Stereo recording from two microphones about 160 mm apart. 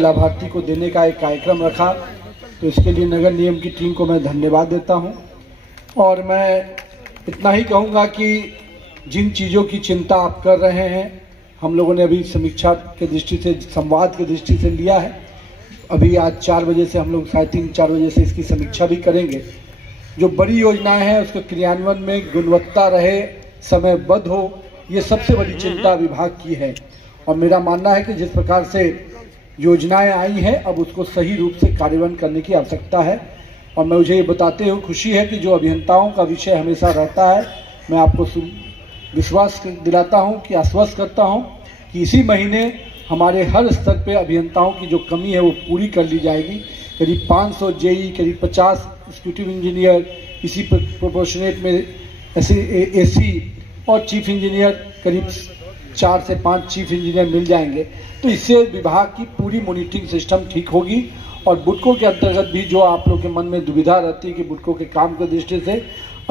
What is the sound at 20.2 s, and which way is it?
A man's voice, 45° right (ahead or behind).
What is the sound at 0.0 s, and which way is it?
A man's voice, 30° right (ahead or behind).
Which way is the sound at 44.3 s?
35° right (ahead or behind).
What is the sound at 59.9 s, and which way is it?
Speech, 40° right (ahead or behind).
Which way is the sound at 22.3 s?
30° right (ahead or behind).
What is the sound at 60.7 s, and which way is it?
Speech, 30° right (ahead or behind).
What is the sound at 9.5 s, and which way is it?
Speech, 25° right (ahead or behind).